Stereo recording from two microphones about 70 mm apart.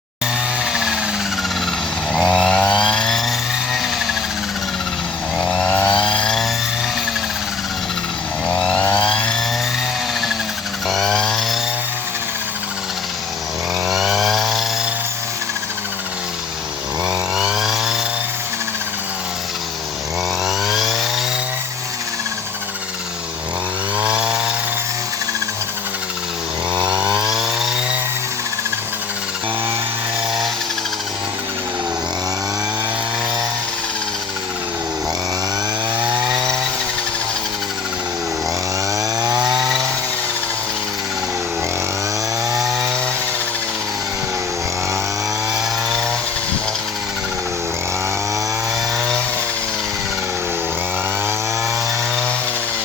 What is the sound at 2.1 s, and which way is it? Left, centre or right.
Chainsaw, centre.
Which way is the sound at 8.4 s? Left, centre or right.
Centre.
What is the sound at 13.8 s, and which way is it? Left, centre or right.
Chainsaw, centre.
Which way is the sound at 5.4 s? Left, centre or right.
Centre.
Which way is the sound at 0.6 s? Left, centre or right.
Centre.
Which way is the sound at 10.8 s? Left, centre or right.
Centre.